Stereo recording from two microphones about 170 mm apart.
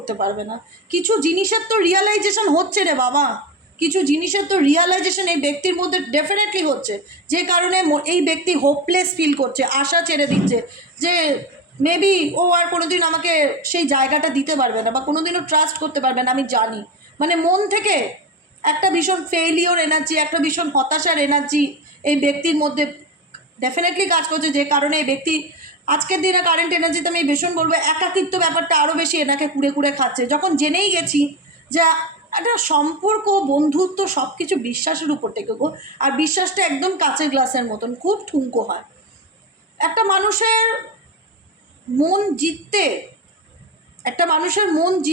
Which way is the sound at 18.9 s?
50° right (ahead or behind).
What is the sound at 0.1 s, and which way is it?
A man's voice, 60° right (ahead or behind).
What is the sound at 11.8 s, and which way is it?
A man's voice, 55° right (ahead or behind).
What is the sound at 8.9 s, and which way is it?
A man's voice, 65° right (ahead or behind).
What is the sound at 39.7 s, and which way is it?
A woman's voice, 55° right (ahead or behind).